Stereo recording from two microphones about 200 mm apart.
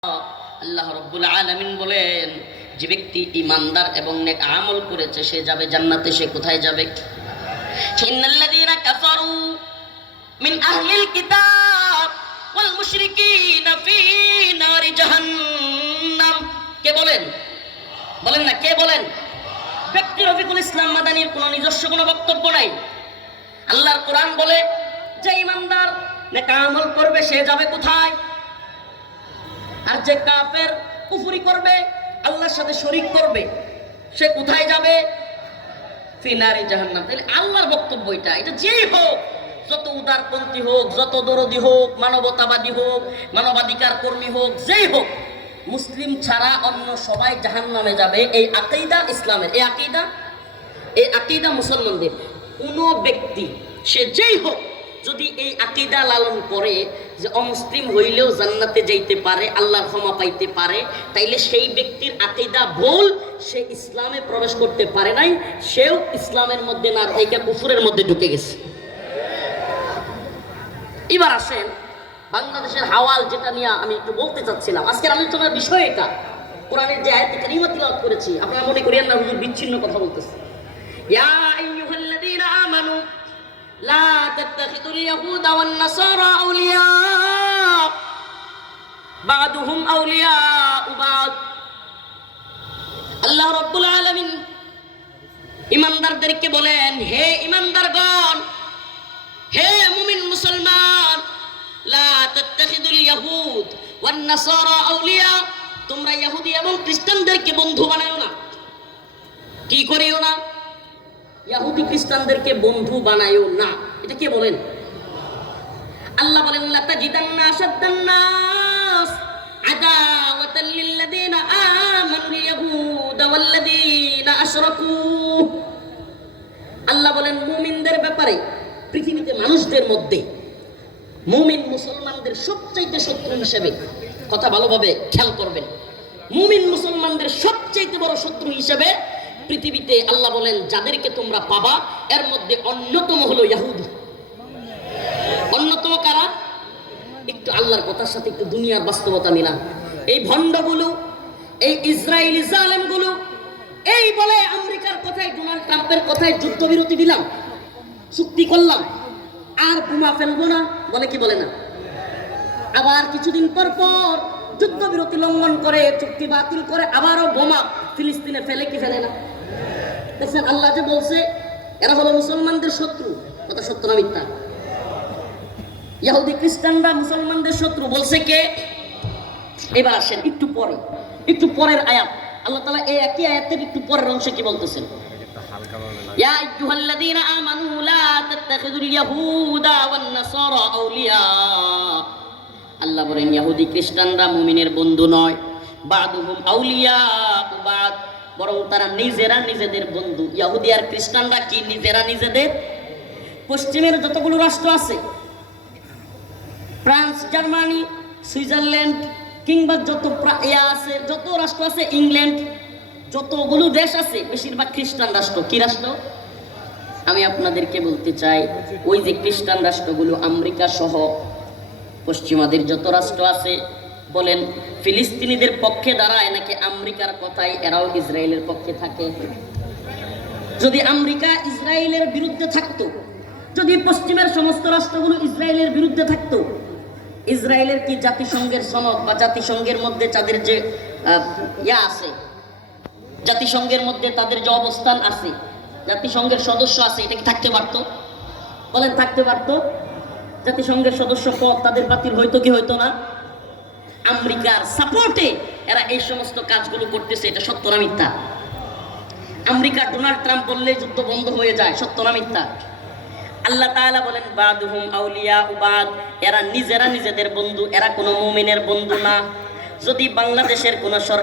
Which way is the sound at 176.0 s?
45° right (ahead or behind).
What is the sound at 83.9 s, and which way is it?
Speech, 35° left (ahead or behind).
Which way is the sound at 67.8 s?
15° right (ahead or behind).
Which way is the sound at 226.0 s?
35° right (ahead or behind).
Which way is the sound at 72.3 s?
Centre (ahead or behind).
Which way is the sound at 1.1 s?
60° right (ahead or behind).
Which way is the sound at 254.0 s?
35° right (ahead or behind).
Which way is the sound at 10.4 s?
60° right (ahead or behind).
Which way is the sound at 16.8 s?
60° right (ahead or behind).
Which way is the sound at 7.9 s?
65° right (ahead or behind).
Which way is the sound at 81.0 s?
40° left (ahead or behind).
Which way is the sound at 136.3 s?
45° right (ahead or behind).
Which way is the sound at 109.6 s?
55° right (ahead or behind).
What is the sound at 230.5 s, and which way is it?
A woman's voice, 35° right (ahead or behind).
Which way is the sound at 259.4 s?
40° right (ahead or behind).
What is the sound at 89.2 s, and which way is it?
Speech, 5° right (ahead or behind).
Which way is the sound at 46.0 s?
60° right (ahead or behind).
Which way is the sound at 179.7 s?
45° right (ahead or behind).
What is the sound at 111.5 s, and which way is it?
A woman's voice, 50° right (ahead or behind).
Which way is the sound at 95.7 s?
45° right (ahead or behind).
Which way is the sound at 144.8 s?
50° right (ahead or behind).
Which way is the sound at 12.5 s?
65° right (ahead or behind).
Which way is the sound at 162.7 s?
50° right (ahead or behind).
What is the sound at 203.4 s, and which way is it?
A woman's voice, 35° right (ahead or behind).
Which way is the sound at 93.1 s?
35° right (ahead or behind).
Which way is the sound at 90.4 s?
15° right (ahead or behind).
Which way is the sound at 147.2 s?
50° right (ahead or behind).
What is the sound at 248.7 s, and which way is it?
A man's voice, 40° right (ahead or behind).